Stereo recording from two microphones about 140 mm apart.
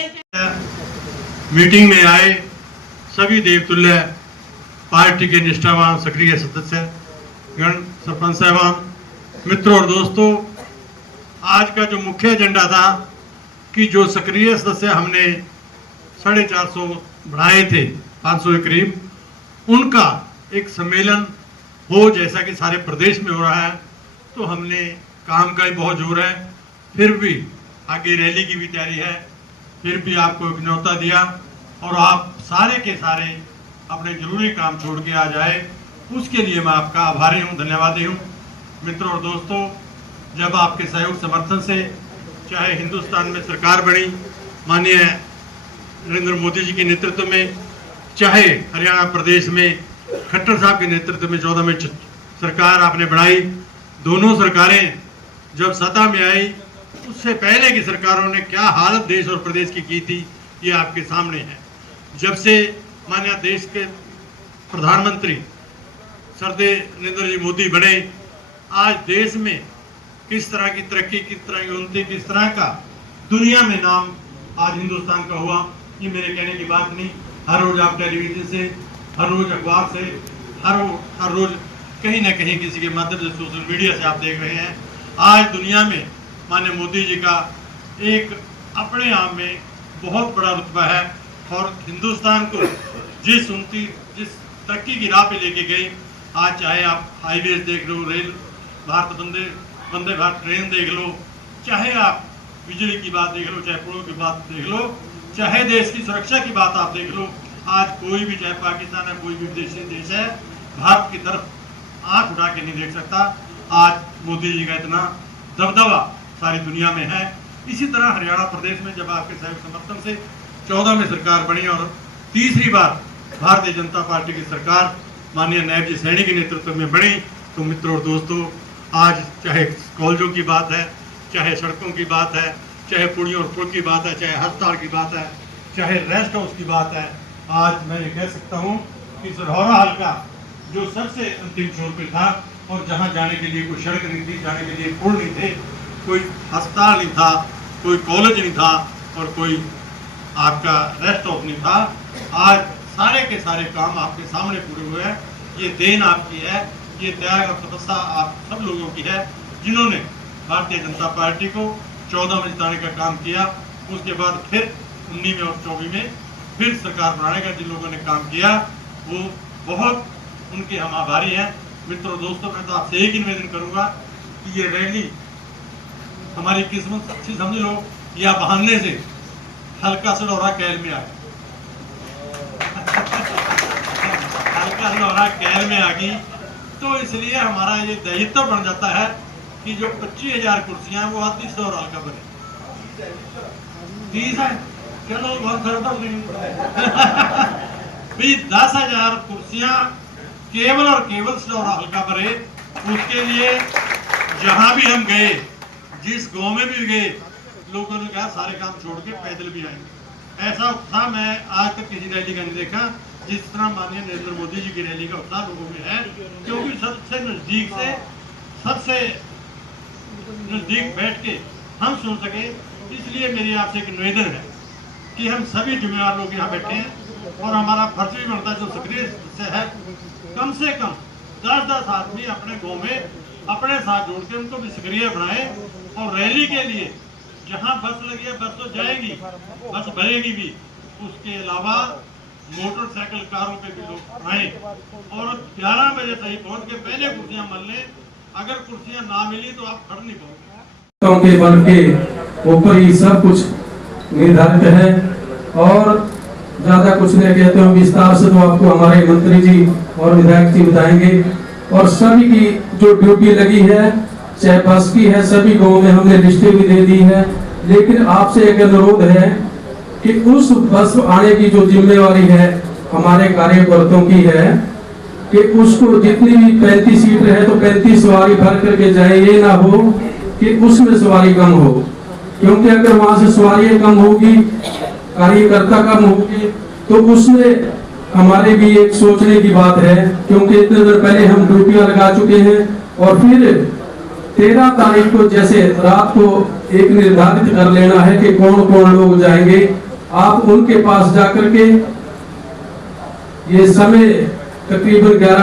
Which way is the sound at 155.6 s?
50° right (ahead or behind).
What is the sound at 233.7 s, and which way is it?
A man's voice, 50° right (ahead or behind).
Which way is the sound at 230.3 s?
45° right (ahead or behind).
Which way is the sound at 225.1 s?
45° right (ahead or behind).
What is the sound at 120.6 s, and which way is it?
A man's voice, 45° right (ahead or behind).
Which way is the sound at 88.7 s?
50° right (ahead or behind).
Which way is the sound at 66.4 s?
45° right (ahead or behind).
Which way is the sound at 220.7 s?
45° right (ahead or behind).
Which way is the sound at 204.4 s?
50° right (ahead or behind).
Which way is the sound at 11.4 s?
45° right (ahead or behind).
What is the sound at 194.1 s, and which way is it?
A man's voice, 50° right (ahead or behind).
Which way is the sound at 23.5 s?
45° right (ahead or behind).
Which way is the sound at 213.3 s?
45° right (ahead or behind).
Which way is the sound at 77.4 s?
65° right (ahead or behind).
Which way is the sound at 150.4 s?
40° right (ahead or behind).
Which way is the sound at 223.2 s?
45° right (ahead or behind).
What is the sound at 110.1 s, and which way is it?
Speech, 55° right (ahead or behind).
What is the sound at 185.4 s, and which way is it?
A man's voice, 50° right (ahead or behind).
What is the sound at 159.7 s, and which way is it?
A man's voice, 50° right (ahead or behind).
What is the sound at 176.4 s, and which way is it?
A man's voice, 50° right (ahead or behind).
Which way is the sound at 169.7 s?
50° right (ahead or behind).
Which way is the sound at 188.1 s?
45° right (ahead or behind).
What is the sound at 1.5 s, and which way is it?
A man's voice, 40° right (ahead or behind).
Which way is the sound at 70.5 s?
45° right (ahead or behind).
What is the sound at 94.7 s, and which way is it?
A man's voice, 45° right (ahead or behind).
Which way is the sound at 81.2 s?
50° right (ahead or behind).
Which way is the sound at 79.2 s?
65° right (ahead or behind).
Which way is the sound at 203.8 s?
25° right (ahead or behind).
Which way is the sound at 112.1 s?
55° right (ahead or behind).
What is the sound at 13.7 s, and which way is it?
A man's voice, 45° right (ahead or behind).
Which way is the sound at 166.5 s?
50° right (ahead or behind).